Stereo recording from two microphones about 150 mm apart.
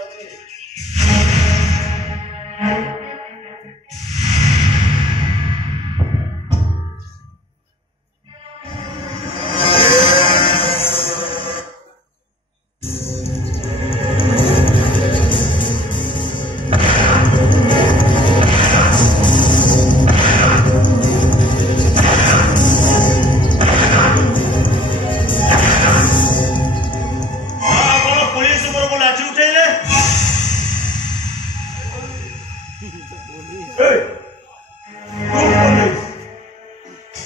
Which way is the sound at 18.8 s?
30° left (ahead or behind).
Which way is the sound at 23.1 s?
30° left (ahead or behind).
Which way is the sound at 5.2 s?
35° right (ahead or behind).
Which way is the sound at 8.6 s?
35° left (ahead or behind).